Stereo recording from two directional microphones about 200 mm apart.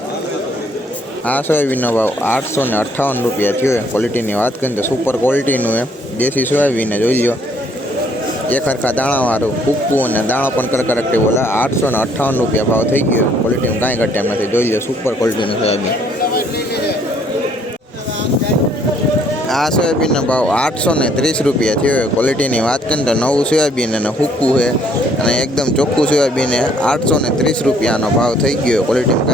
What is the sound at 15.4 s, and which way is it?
A man's voice, 30° left (ahead or behind).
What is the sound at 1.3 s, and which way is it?
Speech, 10° left (ahead or behind).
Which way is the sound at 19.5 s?
Centre (ahead or behind).